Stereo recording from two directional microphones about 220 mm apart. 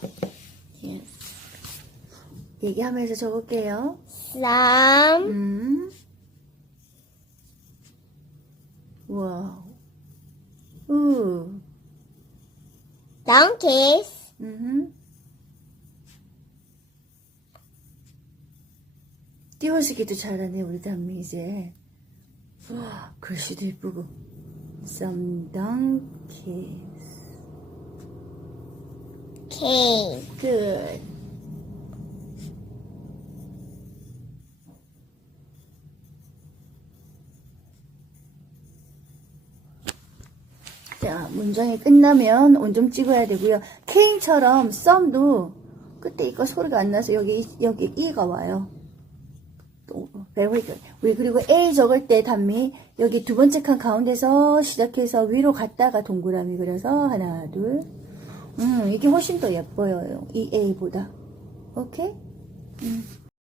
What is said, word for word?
Yes. 얘기하면서 적을게요. 삼. 음. 와우. 우. Donkeys. 음. 띄워쓰기도 잘하네 우리 담미 이제. 와, 글씨도 예쁘고. Some donkeys. Okay. Good. 자, 문장이 끝나면 온 좀 찍어야 되고요. cane처럼 some도 끝에 이거 소리가 안 나서 여기 여기 e가 와요. 또 very good. 우리 그리고 A 적을 때 단미 여기 두 번째 칸 가운데서 시작해서 위로 갔다가 동그라미 그려서 하나 둘. 음 이게 훨씬 더 예뻐요. 이 A보다. 오케이? 음.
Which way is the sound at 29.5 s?
25° left (ahead or behind).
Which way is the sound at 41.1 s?
20° right (ahead or behind).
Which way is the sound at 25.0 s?
15° right (ahead or behind).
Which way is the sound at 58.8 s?
20° right (ahead or behind).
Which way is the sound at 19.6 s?
15° right (ahead or behind).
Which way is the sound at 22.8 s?
15° right (ahead or behind).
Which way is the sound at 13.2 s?
15° left (ahead or behind).